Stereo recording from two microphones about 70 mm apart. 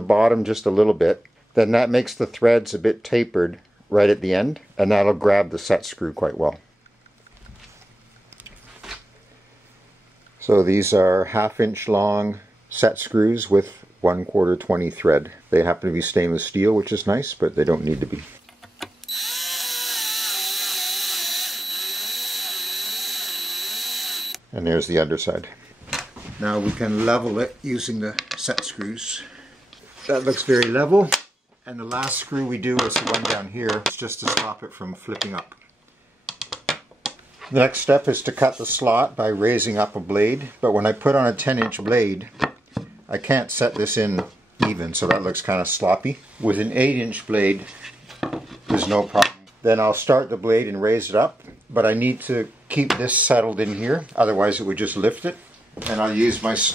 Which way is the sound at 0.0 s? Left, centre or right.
Centre.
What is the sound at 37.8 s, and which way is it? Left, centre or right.
Speech, right.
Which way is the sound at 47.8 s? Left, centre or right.
Centre.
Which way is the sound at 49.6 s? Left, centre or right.
Right.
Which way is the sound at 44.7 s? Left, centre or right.
Right.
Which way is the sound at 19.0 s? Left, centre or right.
Centre.